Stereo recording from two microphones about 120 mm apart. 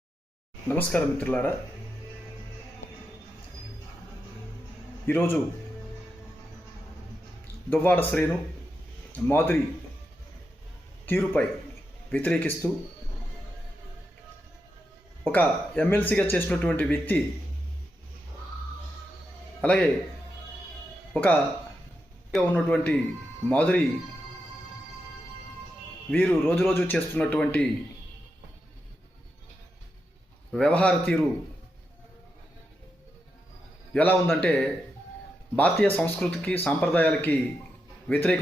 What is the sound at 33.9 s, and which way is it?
Speech, 15° left (ahead or behind).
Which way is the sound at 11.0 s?
15° left (ahead or behind).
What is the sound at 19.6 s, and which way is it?
A man's voice, 10° left (ahead or behind).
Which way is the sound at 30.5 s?
10° left (ahead or behind).